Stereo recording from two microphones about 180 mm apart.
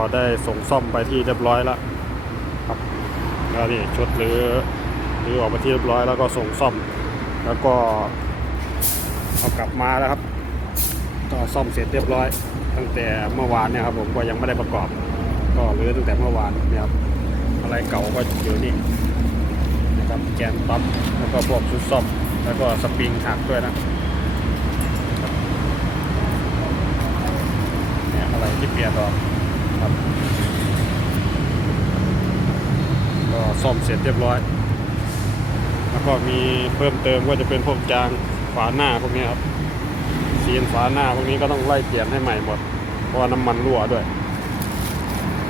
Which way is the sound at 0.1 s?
10° right (ahead or behind).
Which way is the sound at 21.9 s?
10° right (ahead or behind).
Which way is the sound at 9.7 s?
20° right (ahead or behind).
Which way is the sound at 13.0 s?
10° left (ahead or behind).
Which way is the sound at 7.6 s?
20° right (ahead or behind).